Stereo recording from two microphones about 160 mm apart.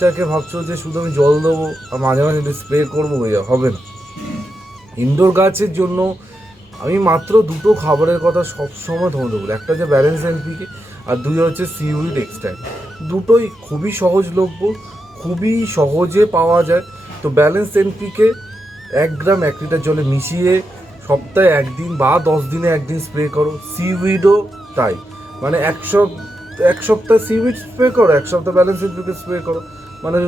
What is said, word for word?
গাছটাকে ভাবছো যে শুধু আমি জল দেবো আর মাঝে মাঝে স্প্রে করবো, হয়ে হবে না। ইনডোর গাছের জন্য আমি মাত্র দুটো খাবারের কথা সবসময় তোমাদের বলি, একটা হচ্ছে ব্যালেন্স এনপিকে আর দুই হচ্ছে সিউইড এক্সট্রাক্ট। দুটোই খুবই সহজলভ্য, খুবই সহজে পাওয়া যায়। তো ব্যালেন্স এনপিকে এক গ্রাম এক লিটার জলে মিশিয়ে সপ্তাহে একদিন বা দশ দিনে একদিন স্প্রে করো। সিউইডও তাই, মানে এক সপ্তাহ এক সপ্তাহ সিউইড স্প্রে করো, এক সপ্তাহ ব্যালেন্স এনপিকে স্প্রে করো, মানে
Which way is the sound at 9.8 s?
20° right (ahead or behind).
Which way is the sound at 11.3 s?
15° right (ahead or behind).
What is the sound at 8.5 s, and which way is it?
Speech, centre (ahead or behind).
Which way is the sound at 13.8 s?
15° right (ahead or behind).